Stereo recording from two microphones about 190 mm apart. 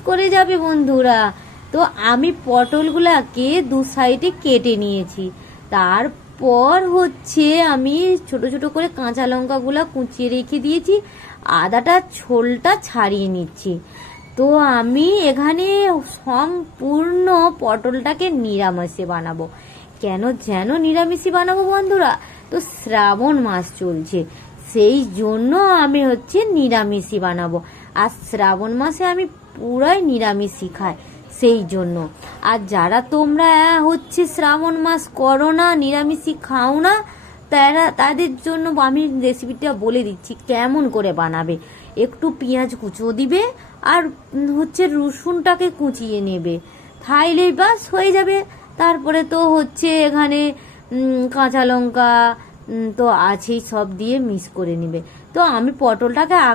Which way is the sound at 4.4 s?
50° left (ahead or behind).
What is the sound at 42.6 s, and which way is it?
Speech, 60° left (ahead or behind).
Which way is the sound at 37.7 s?
15° left (ahead or behind).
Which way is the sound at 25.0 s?
10° left (ahead or behind).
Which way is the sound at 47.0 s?
10° left (ahead or behind).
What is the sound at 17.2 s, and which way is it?
A child's voice, 10° right (ahead or behind).